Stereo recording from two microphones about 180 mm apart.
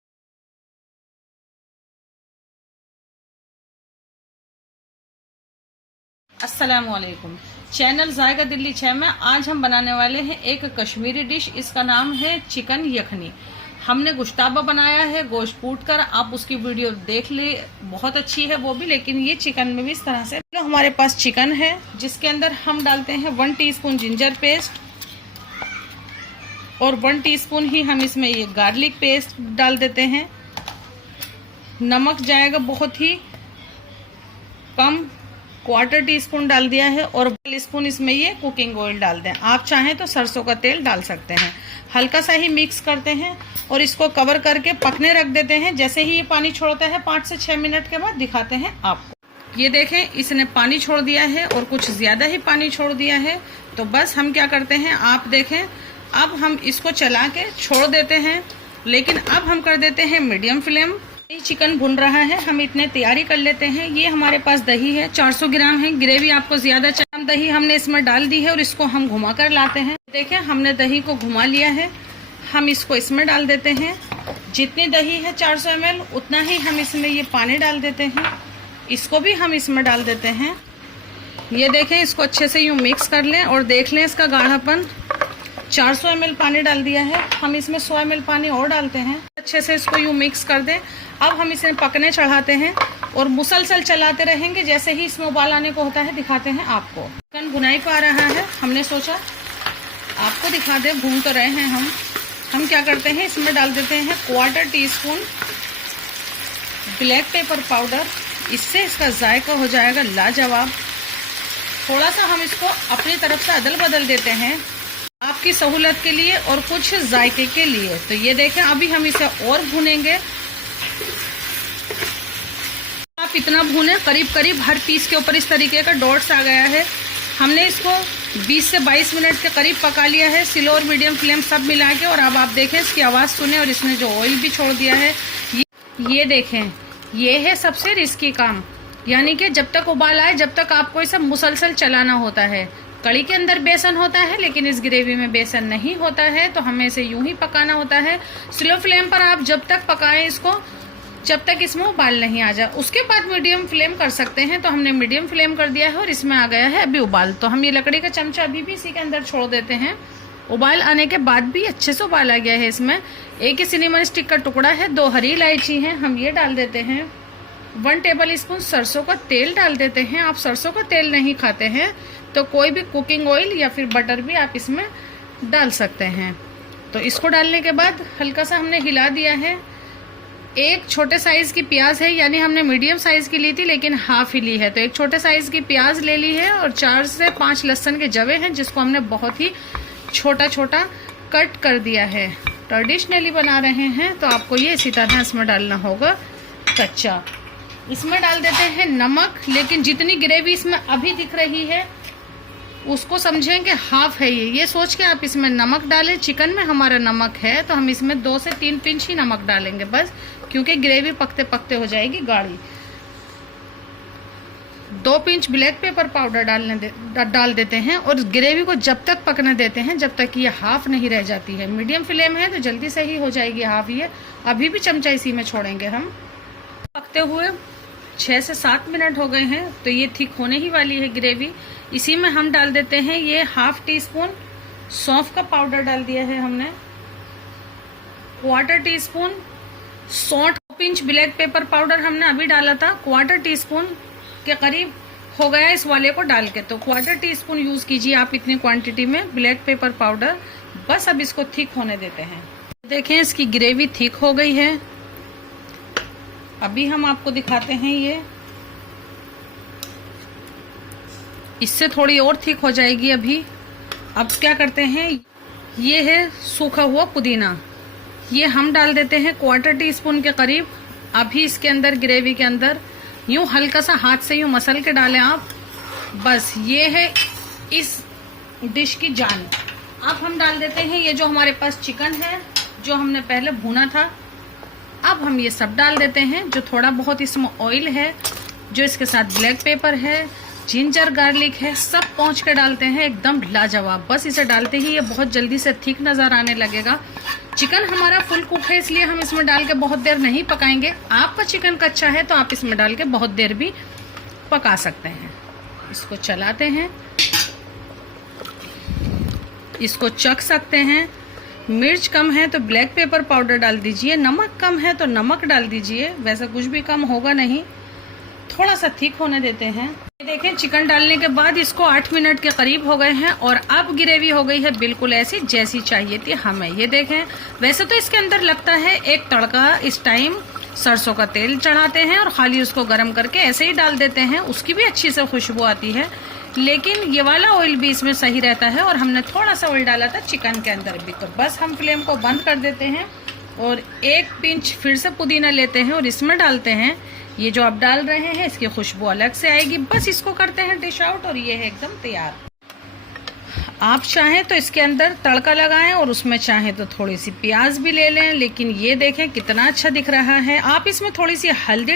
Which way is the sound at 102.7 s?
50° left (ahead or behind).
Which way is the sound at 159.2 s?
55° left (ahead or behind).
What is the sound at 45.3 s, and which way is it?
A woman's voice, 45° left (ahead or behind).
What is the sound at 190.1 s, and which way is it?
Cutlery, 55° left (ahead or behind).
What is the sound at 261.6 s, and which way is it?
A woman's voice, 55° left (ahead or behind).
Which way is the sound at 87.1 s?
30° left (ahead or behind).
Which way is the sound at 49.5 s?
55° left (ahead or behind).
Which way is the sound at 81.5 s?
50° left (ahead or behind).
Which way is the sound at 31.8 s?
50° left (ahead or behind).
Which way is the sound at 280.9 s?
55° left (ahead or behind).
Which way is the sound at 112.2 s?
55° left (ahead or behind).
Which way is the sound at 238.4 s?
50° left (ahead or behind).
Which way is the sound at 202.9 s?
55° left (ahead or behind).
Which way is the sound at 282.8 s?
55° left (ahead or behind).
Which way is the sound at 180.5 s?
55° left (ahead or behind).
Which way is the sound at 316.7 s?
55° left (ahead or behind).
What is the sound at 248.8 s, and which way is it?
A woman's voice, 55° left (ahead or behind).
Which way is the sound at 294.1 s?
50° left (ahead or behind).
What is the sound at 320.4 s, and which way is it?
Speech, 55° left (ahead or behind).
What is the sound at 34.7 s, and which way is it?
A woman's voice, 50° left (ahead or behind).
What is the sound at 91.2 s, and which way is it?
A woman's voice, 50° left (ahead or behind).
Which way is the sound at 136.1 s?
55° left (ahead or behind).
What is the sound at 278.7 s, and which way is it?
Speech, 55° left (ahead or behind).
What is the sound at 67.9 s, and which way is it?
Speech, 55° left (ahead or behind).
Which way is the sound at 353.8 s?
55° left (ahead or behind).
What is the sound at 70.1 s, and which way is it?
A woman's voice, 55° left (ahead or behind).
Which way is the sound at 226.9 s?
55° left (ahead or behind).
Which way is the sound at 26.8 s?
50° left (ahead or behind).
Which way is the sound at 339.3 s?
50° left (ahead or behind).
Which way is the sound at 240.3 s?
55° left (ahead or behind).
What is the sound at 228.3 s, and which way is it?
A woman's voice, 55° left (ahead or behind).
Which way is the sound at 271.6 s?
55° left (ahead or behind).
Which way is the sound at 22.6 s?
50° left (ahead or behind).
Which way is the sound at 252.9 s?
55° left (ahead or behind).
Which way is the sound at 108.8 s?
50° left (ahead or behind).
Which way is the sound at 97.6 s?
55° left (ahead or behind).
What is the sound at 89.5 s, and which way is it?
A woman's voice, 55° left (ahead or behind).